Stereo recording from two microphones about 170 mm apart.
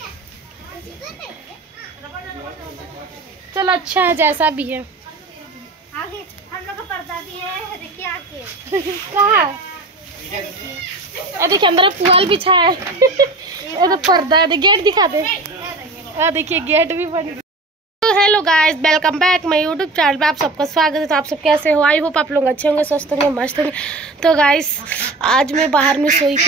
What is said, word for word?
चलो अच्छा है जैसा भी है। आगे हम लोग का पर्दा भी है, देखिए आगे कहाँ है, देखिए अंदर पुआल बिछा है, ये तो पर्दा है। गेट दिखा दे, देखिए गेट भी बन। तो hello guys, welcome back my YouTube channel पे आप सबका स्वागत है। तो आप सब कैसे हो? आई होप आप लोग अच्छे होंगे, स्वस्थ होंगे, मस्त होंगे। तो गाइस आज मैं बाहर में सोई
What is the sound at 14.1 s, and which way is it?
A woman's voice, 25° right (ahead or behind).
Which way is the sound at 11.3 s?
20° right (ahead or behind).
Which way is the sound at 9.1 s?
15° right (ahead or behind).